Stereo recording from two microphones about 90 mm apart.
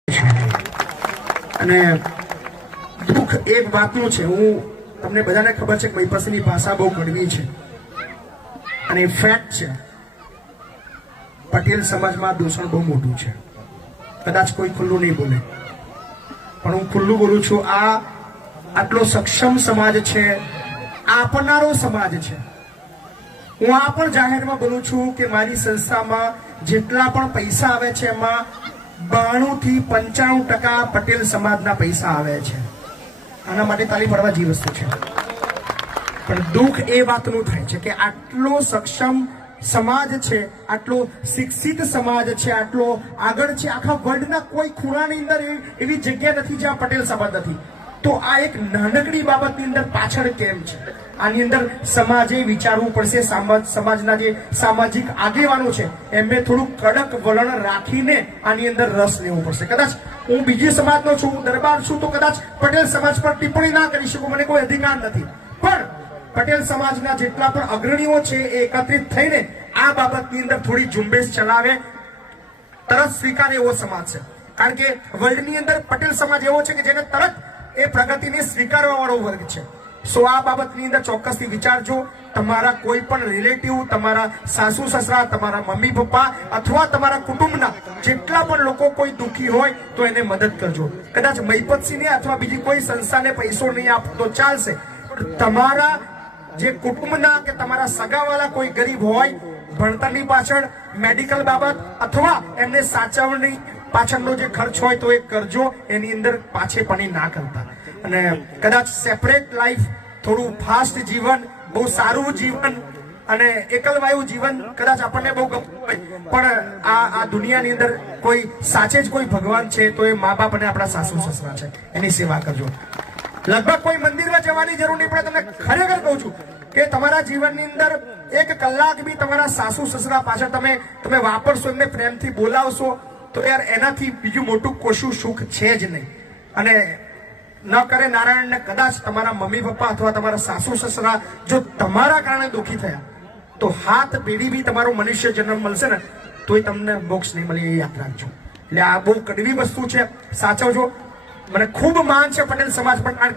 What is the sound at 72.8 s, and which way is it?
A man's voice, 30° right (ahead or behind).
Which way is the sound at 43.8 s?
40° right (ahead or behind).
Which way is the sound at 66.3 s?
25° right (ahead or behind).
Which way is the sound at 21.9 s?
25° right (ahead or behind).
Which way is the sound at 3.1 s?
30° right (ahead or behind).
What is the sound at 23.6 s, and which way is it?
Speech, 25° right (ahead or behind).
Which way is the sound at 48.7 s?
25° right (ahead or behind).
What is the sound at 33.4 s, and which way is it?
Speech, 30° right (ahead or behind).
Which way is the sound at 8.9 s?
25° right (ahead or behind).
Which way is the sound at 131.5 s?
25° right (ahead or behind).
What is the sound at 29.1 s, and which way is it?
Speech, 25° right (ahead or behind).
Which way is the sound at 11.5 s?
25° right (ahead or behind).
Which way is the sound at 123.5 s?
30° right (ahead or behind).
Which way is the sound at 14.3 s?
25° right (ahead or behind).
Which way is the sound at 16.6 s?
30° right (ahead or behind).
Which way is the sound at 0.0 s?
20° right (ahead or behind).